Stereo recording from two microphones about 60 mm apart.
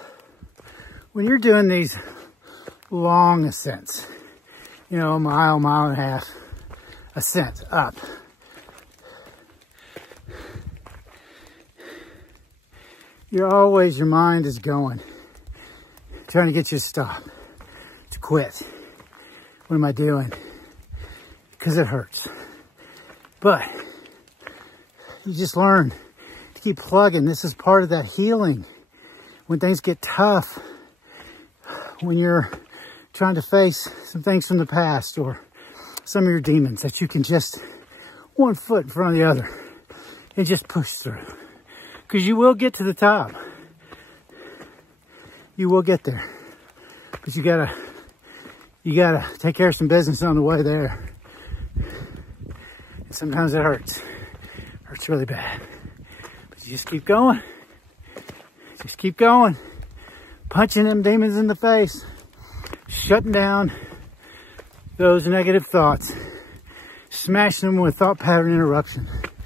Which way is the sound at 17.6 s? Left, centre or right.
Left.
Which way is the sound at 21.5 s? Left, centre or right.
Left.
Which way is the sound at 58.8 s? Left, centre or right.
Left.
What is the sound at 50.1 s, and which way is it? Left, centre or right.
Speech, left.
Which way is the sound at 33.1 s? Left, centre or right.
Left.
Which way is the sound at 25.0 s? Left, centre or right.
Left.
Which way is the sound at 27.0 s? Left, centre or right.
Left.